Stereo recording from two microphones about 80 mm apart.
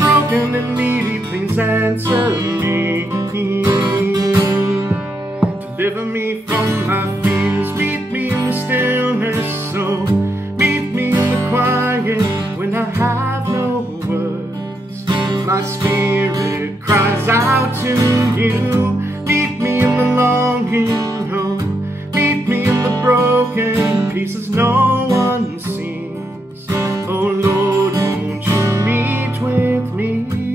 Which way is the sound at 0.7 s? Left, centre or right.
Right.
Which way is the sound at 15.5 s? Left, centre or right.
Right.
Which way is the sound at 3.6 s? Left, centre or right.
Right.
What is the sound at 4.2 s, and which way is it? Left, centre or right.
Music, right.